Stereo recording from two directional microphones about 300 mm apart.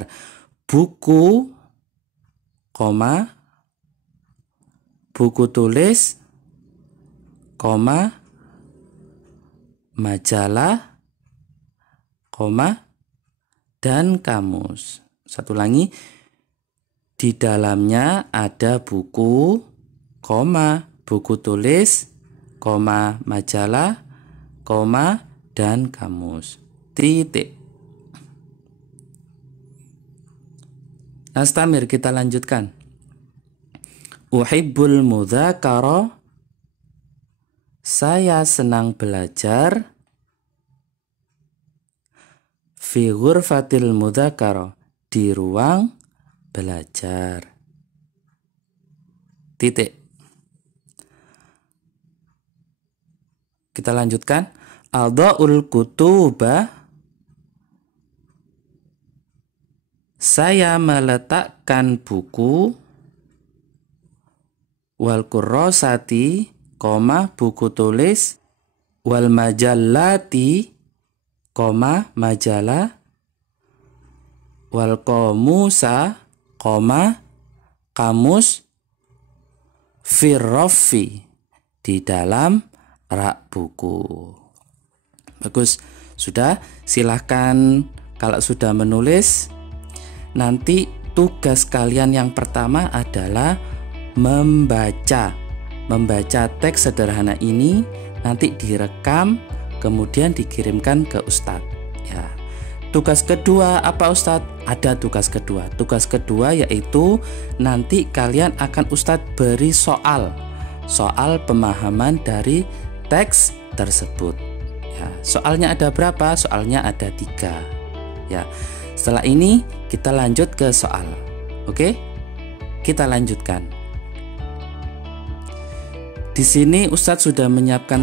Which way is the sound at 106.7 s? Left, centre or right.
Right.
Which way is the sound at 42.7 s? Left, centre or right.
Right.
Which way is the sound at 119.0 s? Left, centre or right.
Right.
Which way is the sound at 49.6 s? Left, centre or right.
Right.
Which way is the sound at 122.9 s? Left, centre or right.
Right.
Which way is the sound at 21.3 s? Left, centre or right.
Right.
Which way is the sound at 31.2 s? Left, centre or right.
Right.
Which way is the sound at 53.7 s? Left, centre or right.
Right.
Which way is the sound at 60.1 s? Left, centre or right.
Right.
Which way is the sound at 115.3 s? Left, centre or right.
Right.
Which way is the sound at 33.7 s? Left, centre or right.
Right.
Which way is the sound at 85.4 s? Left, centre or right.
Right.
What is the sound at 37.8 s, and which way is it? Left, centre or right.
Speech, right.